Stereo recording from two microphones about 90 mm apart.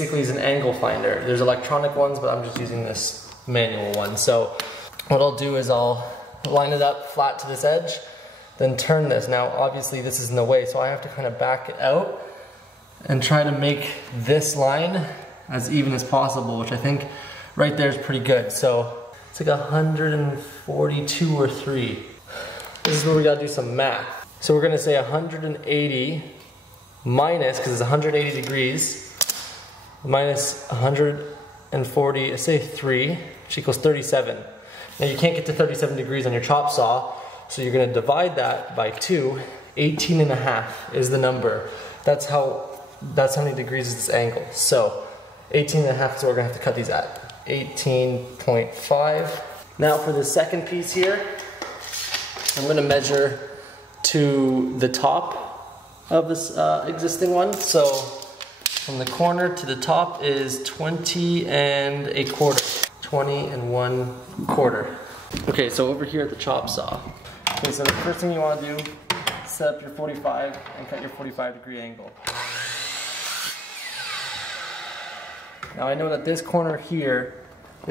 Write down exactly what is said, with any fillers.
Basically, is an angle finder. There's electronic ones, but I'm just using this manual one. So what I'll do is I'll line it up flat to this edge, then turn this. Now, obviously this is in the way, so I have to kind of back it out and try to make this line as even as possible, which I think right there is pretty good. So it's like one hundred forty-two or three. This is where we gotta do some math. So we're gonna say one hundred eighty minus, because it's one hundred eighty degrees, minus one hundred forty, let's say three, which equals thirty-seven. Now you can't get to thirty-seven degrees on your chop saw, so you're gonna divide that by two. eighteen and a half is the number. That's how, that's how many degrees is this angle. So eighteen and a half is what we're gonna have to cut these at. eighteen point five. Now for the second piece here, I'm gonna measure to the top of this uh, existing one. So from the corner to the top is twenty and a quarter. twenty and one quarter. Okay, so over here at the chop saw. Okay, so the first thing you wanna do, set up your forty-five and cut your forty-five degree angle. Now I know that this corner here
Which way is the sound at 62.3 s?
20° right (ahead or behind).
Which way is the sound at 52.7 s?
20° right (ahead or behind).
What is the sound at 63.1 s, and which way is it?
Speech, 35° left (ahead or behind).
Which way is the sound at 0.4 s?
10° left (ahead or behind).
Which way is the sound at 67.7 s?
35° left (ahead or behind).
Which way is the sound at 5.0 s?
30° left (ahead or behind).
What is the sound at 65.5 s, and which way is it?
Speech, 15° right (ahead or behind).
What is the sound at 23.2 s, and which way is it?
Speech, 25° left (ahead or behind).